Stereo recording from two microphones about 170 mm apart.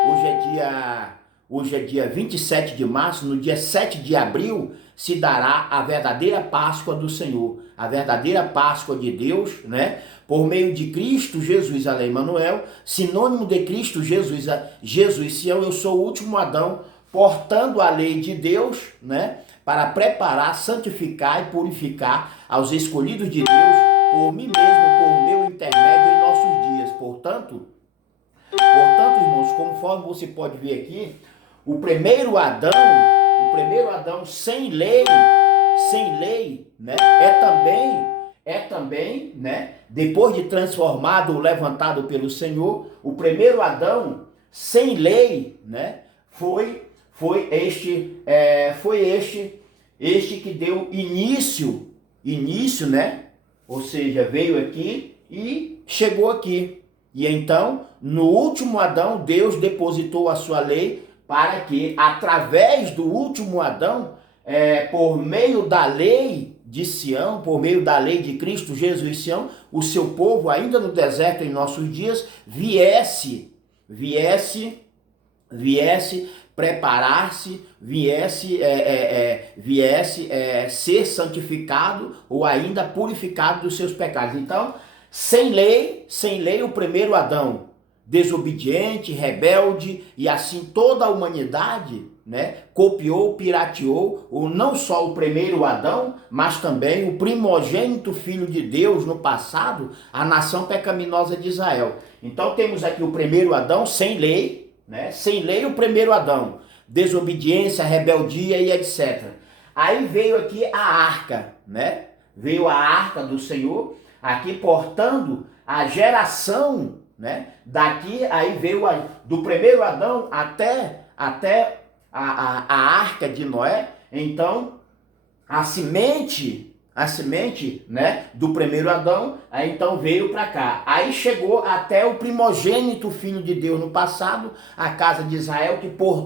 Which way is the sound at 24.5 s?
90° left.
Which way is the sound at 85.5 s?
30° right (ahead or behind).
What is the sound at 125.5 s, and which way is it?
Speech, 10° right (ahead or behind).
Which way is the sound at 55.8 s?
30° right (ahead or behind).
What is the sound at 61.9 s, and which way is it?
Speech, 25° right (ahead or behind).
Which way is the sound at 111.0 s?
25° right (ahead or behind).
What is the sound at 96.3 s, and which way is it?
Speech, 25° right (ahead or behind).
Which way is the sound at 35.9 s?
30° right (ahead or behind).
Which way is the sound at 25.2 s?
30° right (ahead or behind).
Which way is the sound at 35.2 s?
85° left.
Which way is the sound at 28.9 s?
30° right (ahead or behind).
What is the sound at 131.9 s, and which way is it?
Speech, 20° right (ahead or behind).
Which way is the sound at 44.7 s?
30° right (ahead or behind).